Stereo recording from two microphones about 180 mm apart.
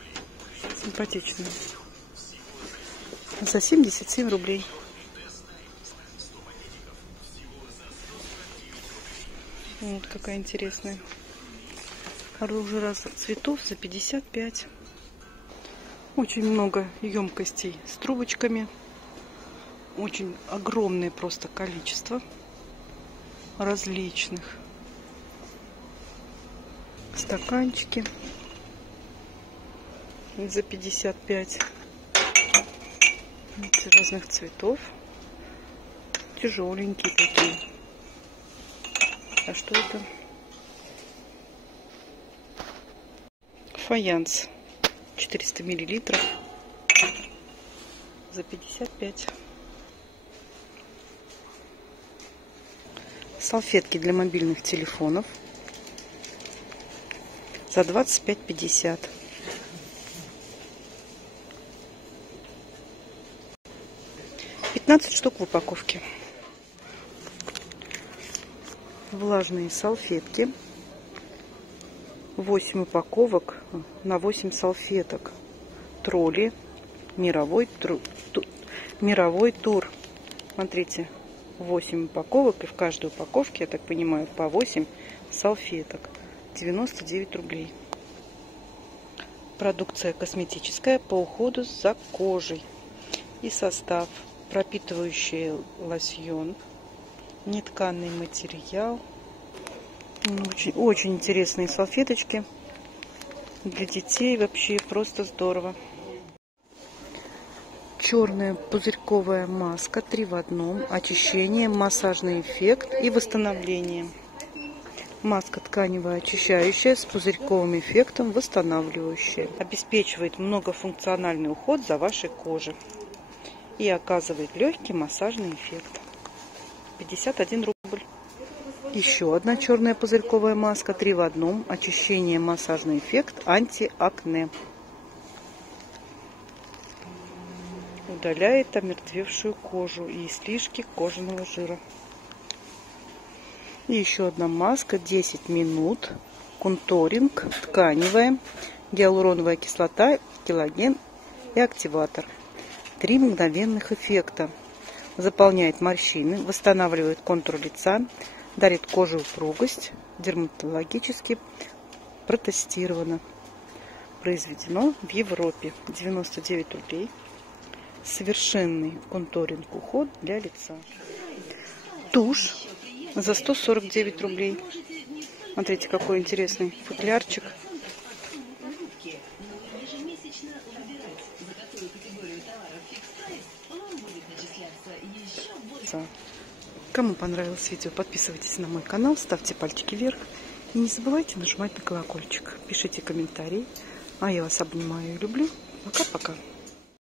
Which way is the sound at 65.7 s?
5° left (ahead or behind).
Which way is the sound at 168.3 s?
20° left (ahead or behind).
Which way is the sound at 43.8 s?
5° left (ahead or behind).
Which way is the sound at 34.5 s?
10° left (ahead or behind).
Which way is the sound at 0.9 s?
10° left (ahead or behind).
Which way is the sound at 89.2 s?
5° left (ahead or behind).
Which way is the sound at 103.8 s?
10° left (ahead or behind).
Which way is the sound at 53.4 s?
15° left (ahead or behind).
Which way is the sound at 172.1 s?
15° left (ahead or behind).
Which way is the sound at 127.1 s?
10° left (ahead or behind).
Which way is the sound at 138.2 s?
10° left (ahead or behind).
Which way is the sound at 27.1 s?
20° left (ahead or behind).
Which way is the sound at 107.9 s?
25° left (ahead or behind).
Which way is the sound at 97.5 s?
5° left (ahead or behind).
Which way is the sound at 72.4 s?
15° left (ahead or behind).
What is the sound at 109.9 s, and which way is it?
Speech, 20° left (ahead or behind).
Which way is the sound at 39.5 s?
10° left (ahead or behind).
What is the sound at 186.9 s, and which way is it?
Speech, 15° left (ahead or behind).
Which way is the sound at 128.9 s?
20° left (ahead or behind).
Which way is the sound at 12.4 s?
10° left (ahead or behind).